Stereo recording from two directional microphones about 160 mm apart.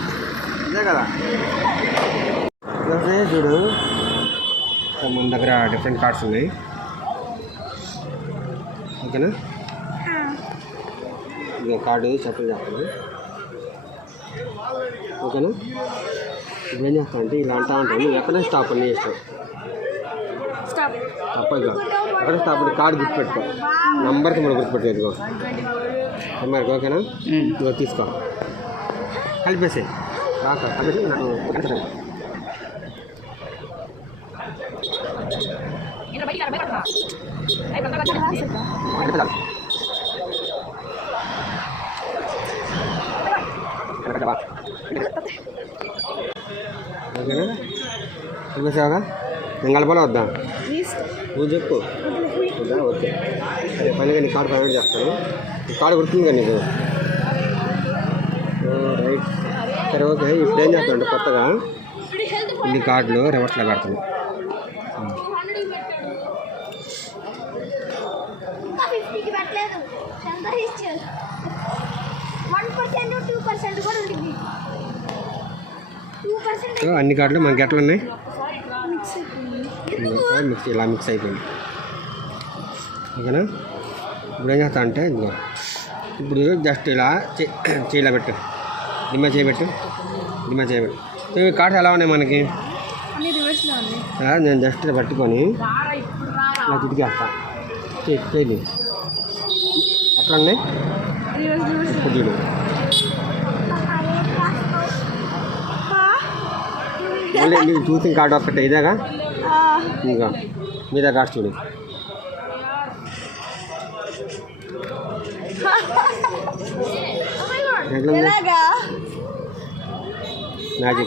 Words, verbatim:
అంతే కదా. చూడు మన దగ్గర డిఫరెంట్ కార్డ్స్ ఉన్నాయి. ఓకేనా, ఇక కార్డు చెప్పలు చెప్పండి. ఓకేనా, ఇప్పుడు ఏం చేస్తాను అంటే ఇలా అంటా ఉంటాను. నువ్వు ఎక్కడైనా స్టాప్ అని చేస్తావు తప్పదు కాదు. ఎక్కడ స్టాప్ అని కార్డు గుర్తుపెట్టుకో, నంబర్కి మనం గుర్తుపెట్టేదిగో నెంబర్కి. ఓకేనా, ఇదిగో తీసుకో, కలిపేసే రాక కలిపేసి నాకు ఓకేనా కలిపేసావుగా. నేను కలపాలా వద్దా నువ్వు చెప్పు. వద్దా ఓకే సరే, పైనగా నీ కార్డు ప్రొవైడ్ చేస్తాను. నీ కార్డు గుర్తుందిగా నీకు. రైట్ సరే ఓకే. ఇప్పుడు ఏం చేస్తానంటే కొత్తగా ఇన్ని కార్డులు రివర్స్లో పెడతాను. అన్ని కార్డులు మనకి ఎట్లా ఉన్నాయి, మిక్స్ ఇలా మిక్స్ అయిపోయింది. ఓకేనా, ఇప్పుడు ఏం చేస్తా అంటే ఇదిగో ఇప్పుడు జస్ట్ ఇలా చేయిలా పెట్టు, దిమ్మ చేయబెట్టు, దిమ్మ చేయబెట్టు. ఇవి కార్డ్స్ ఎలా ఉన్నాయి మనకి, నేను జస్ట్ పట్టుకొని ఇలా తిరిగేస్తా. చేయి ఎట్లా ఉన్నాయి ఇప్పుడు చూడు. మళ్ళీ నీకు చూసిన కార్డు ఒక్కటే ఇదేగా, ఇంకా మీద కార్డ్స్ చూడు. మ్యాజిక్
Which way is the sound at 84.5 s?
65° right (ahead or behind).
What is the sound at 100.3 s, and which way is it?
Speech, 30° right (ahead or behind).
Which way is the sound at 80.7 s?
60° right (ahead or behind).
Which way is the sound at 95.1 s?
35° right (ahead or behind).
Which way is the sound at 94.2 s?
60° right (ahead or behind).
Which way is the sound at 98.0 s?
30° right (ahead or behind).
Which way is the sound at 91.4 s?
90° right.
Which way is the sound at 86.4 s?
90° right.